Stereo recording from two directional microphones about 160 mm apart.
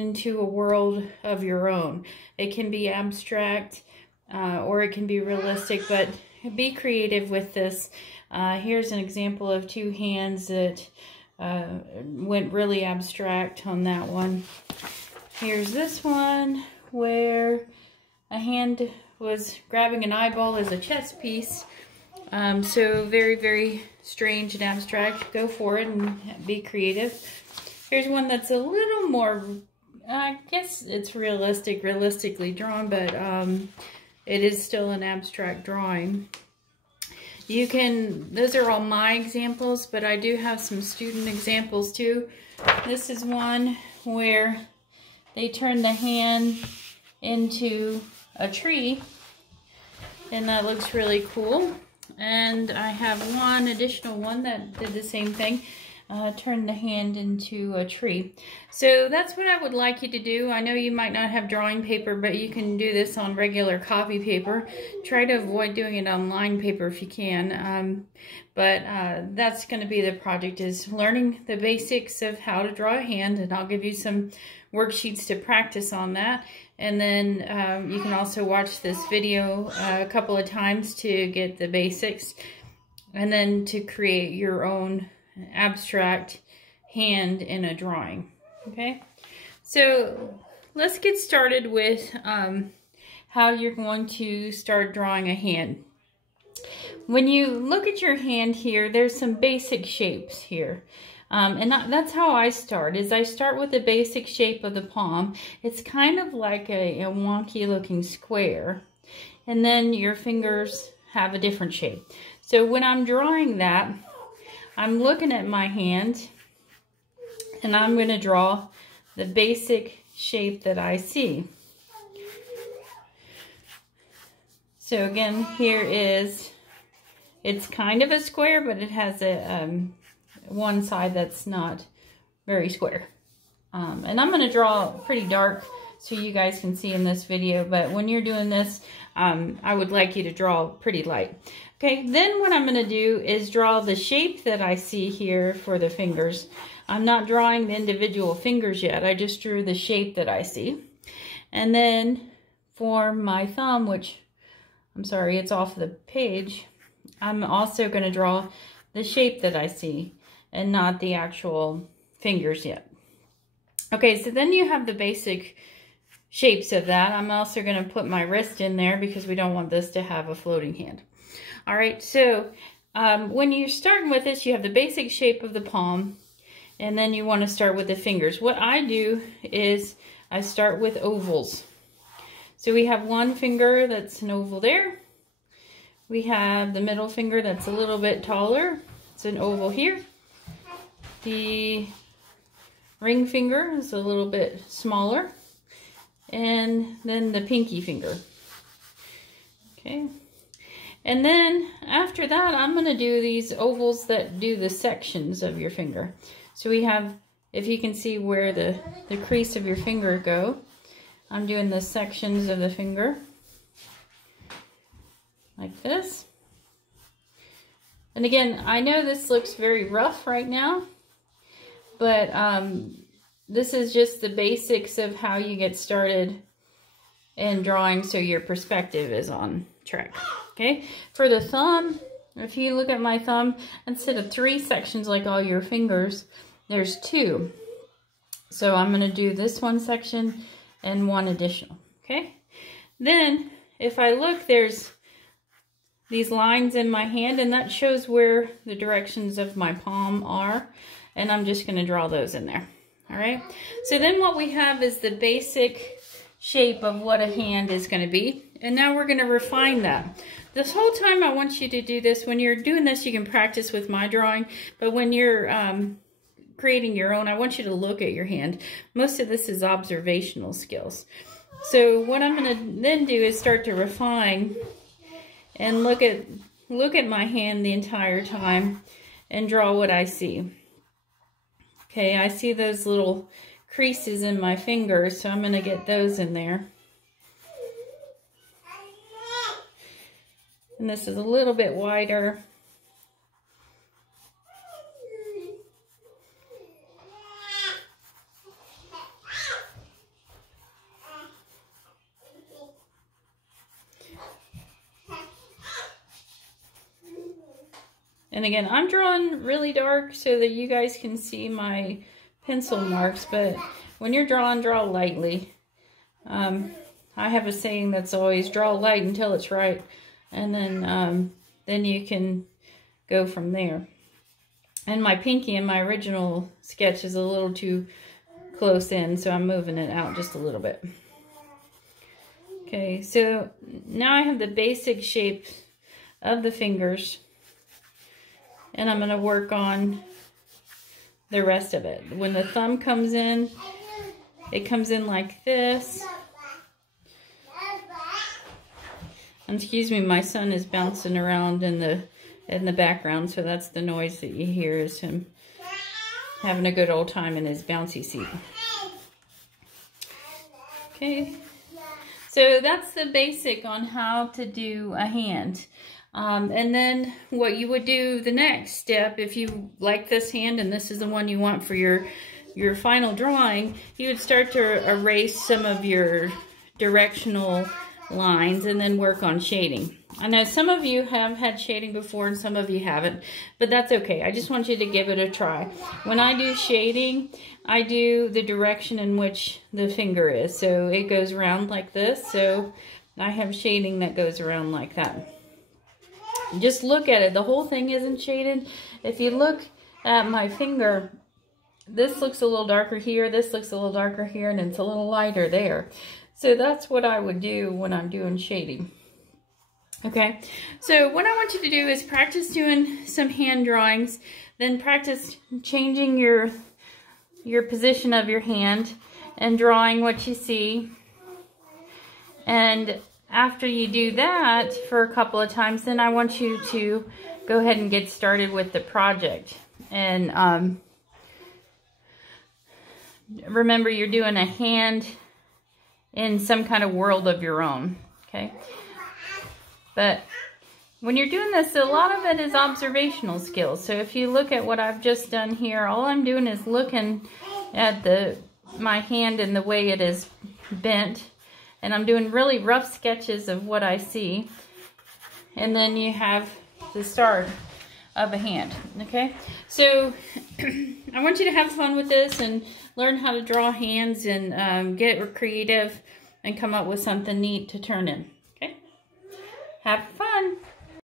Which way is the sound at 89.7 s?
55° left (ahead or behind).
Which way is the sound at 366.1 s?
35° left (ahead or behind).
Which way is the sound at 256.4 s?
15° left (ahead or behind).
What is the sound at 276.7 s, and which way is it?
A woman's voice, 45° left (ahead or behind).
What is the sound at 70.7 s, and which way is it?
A woman's voice, 50° left (ahead or behind).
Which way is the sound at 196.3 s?
40° left (ahead or behind).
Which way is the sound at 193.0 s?
40° left (ahead or behind).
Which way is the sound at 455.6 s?
30° left (ahead or behind).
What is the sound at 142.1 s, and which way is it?
Speech, 40° left (ahead or behind).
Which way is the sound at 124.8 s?
35° left (ahead or behind).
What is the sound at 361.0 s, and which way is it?
Speech, 45° left (ahead or behind).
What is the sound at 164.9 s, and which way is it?
Speech, 50° left (ahead or behind).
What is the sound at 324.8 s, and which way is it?
Speech, 40° left (ahead or behind).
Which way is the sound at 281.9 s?
40° left (ahead or behind).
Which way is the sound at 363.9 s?
15° left (ahead or behind).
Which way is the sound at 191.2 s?
40° left (ahead or behind).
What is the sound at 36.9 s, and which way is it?
Speech, 50° left (ahead or behind).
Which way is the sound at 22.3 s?
85° left.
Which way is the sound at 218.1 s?
35° left (ahead or behind).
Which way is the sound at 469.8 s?
35° left (ahead or behind).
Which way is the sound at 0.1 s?
45° left (ahead or behind).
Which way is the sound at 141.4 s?
40° left (ahead or behind).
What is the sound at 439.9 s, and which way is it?
A woman's voice, 10° left (ahead or behind).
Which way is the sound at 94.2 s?
40° left (ahead or behind).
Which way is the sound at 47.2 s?
30° left (ahead or behind).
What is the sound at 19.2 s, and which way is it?
Speech, 45° left (ahead or behind).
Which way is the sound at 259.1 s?
55° left (ahead or behind).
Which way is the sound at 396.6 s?
40° left (ahead or behind).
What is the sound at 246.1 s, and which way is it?
A woman's voice, 40° left (ahead or behind).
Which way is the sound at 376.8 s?
50° left (ahead or behind).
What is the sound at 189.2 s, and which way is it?
Speech, 40° left (ahead or behind).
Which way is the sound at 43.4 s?
50° left (ahead or behind).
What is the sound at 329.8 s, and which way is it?
Speech, 40° left (ahead or behind).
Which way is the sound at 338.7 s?
45° left (ahead or behind).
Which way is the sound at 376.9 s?
50° left (ahead or behind).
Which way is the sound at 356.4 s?
40° left (ahead or behind).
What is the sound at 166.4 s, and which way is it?
Speech, 45° left (ahead or behind).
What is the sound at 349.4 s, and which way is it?
Speech, 45° left (ahead or behind).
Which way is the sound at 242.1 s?
45° left (ahead or behind).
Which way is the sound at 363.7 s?
30° left (ahead or behind).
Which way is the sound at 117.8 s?
40° left (ahead or behind).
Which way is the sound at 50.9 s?
60° left (ahead or behind).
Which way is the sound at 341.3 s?
45° left (ahead or behind).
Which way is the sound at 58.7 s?
55° left (ahead or behind).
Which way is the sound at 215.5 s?
35° left (ahead or behind).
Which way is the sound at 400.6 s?
20° left (ahead or behind).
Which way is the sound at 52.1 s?
90° left.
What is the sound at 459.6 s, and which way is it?
Speech, 30° left (ahead or behind).